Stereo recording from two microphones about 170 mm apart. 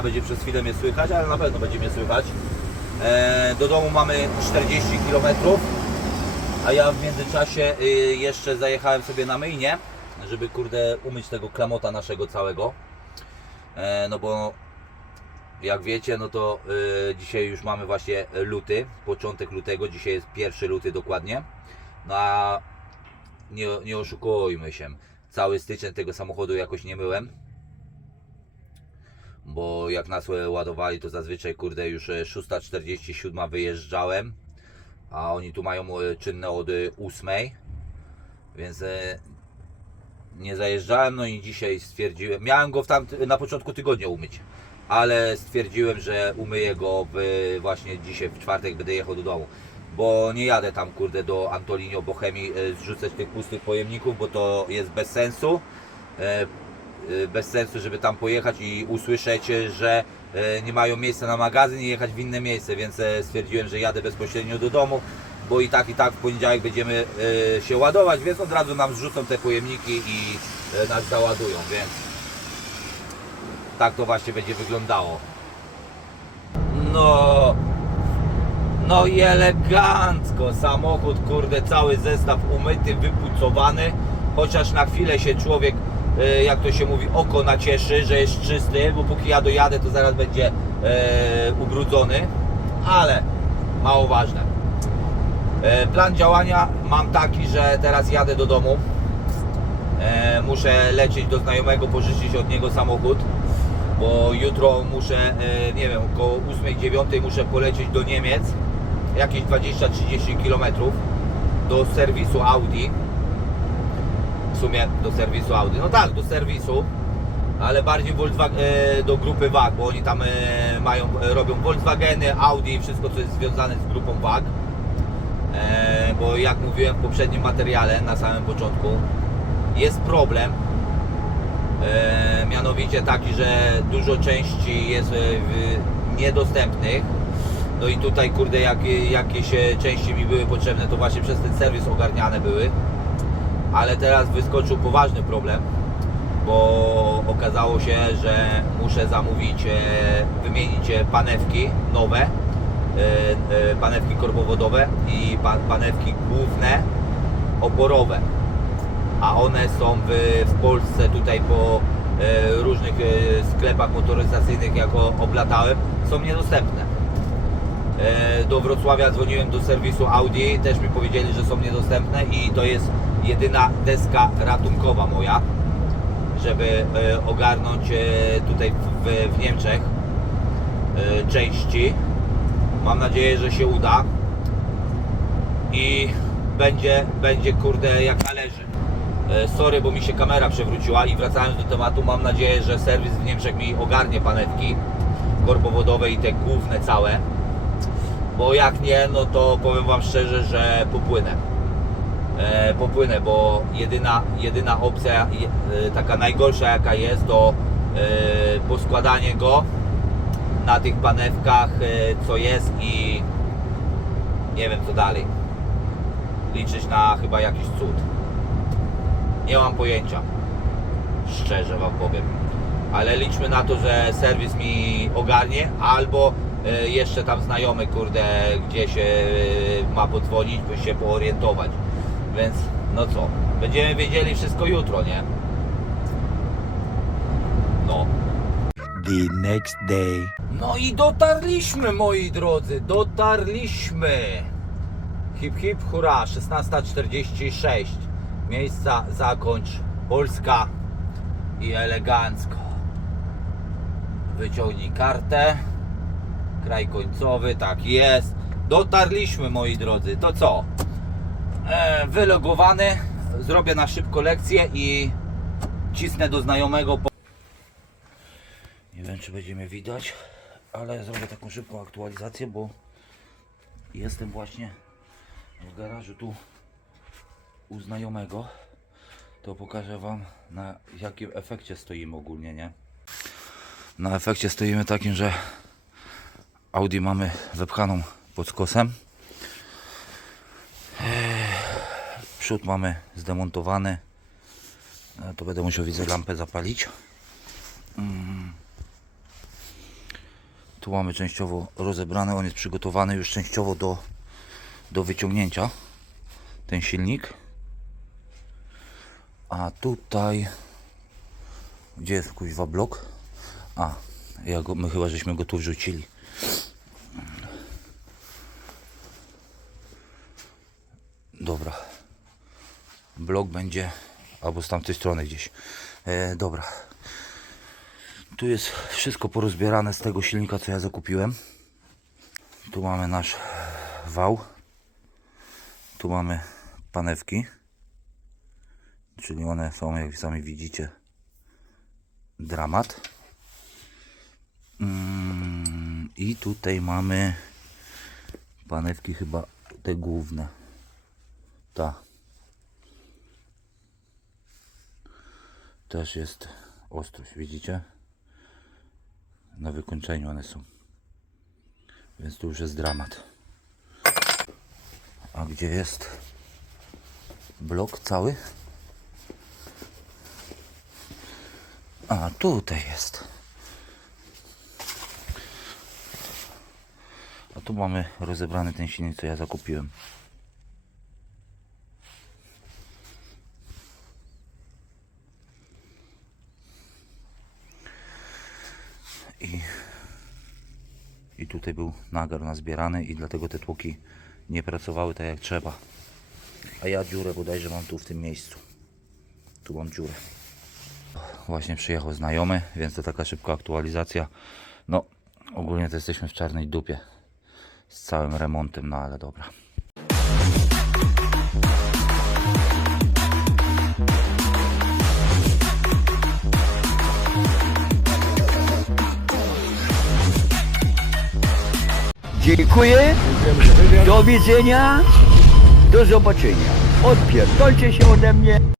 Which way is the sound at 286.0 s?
10° left (ahead or behind).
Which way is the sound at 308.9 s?
10° left (ahead or behind).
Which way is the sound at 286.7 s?
5° left (ahead or behind).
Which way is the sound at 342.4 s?
15° left (ahead or behind).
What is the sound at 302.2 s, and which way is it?
Speech, 15° left (ahead or behind).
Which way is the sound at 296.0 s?
5° left (ahead or behind).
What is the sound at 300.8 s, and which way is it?
Speech, 10° left (ahead or behind).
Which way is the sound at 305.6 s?
10° right (ahead or behind).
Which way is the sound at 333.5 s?
10° left (ahead or behind).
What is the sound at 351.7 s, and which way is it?
Speech, 20° right (ahead or behind).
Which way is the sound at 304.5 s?
5° left (ahead or behind).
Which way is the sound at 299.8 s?
Centre (ahead or behind).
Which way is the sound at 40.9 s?
Centre (ahead or behind).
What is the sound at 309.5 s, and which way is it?
Speech, 20° left (ahead or behind).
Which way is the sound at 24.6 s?
Centre (ahead or behind).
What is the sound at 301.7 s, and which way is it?
Speech, 30° left (ahead or behind).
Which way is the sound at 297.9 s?
5° right (ahead or behind).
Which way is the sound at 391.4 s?
15° left (ahead or behind).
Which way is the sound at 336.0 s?
20° left (ahead or behind).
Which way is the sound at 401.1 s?
20° left (ahead or behind).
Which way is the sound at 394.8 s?
Centre (ahead or behind).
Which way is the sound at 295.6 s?
30° left (ahead or behind).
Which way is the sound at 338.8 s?
15° left (ahead or behind).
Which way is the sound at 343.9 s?
25° left (ahead or behind).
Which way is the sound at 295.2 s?
10° left (ahead or behind).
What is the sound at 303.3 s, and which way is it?
Speech, 20° left (ahead or behind).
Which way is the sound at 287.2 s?
15° left (ahead or behind).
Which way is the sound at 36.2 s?
Centre (ahead or behind).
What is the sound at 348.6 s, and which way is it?
Speech, 15° right (ahead or behind).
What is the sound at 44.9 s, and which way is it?
Speech, centre (ahead or behind).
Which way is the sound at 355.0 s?
20° right (ahead or behind).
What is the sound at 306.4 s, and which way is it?
Speech, 10° left (ahead or behind).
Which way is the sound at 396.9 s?
10° right (ahead or behind).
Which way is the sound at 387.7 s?
15° left (ahead or behind).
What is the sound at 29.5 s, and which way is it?
Speech, centre (ahead or behind).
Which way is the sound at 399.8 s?
Centre (ahead or behind).